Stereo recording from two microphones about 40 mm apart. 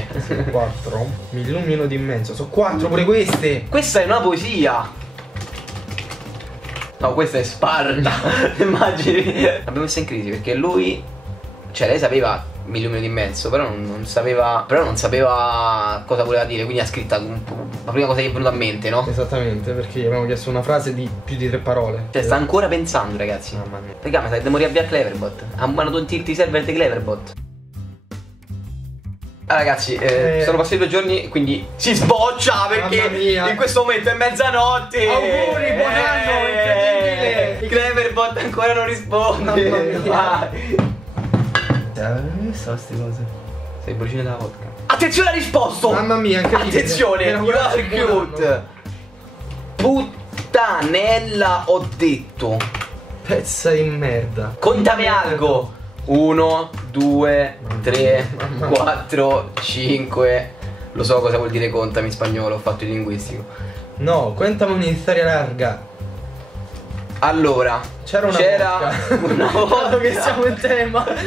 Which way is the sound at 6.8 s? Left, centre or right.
Centre.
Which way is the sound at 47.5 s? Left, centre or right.
Centre.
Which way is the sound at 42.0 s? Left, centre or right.
Centre.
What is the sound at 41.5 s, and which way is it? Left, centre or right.
Dishes, left.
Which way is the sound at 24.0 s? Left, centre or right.
Centre.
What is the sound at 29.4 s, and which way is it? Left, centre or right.
Speech, centre.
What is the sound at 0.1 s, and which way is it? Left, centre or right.
Speech, centre.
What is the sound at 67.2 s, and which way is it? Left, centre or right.
Speech, centre.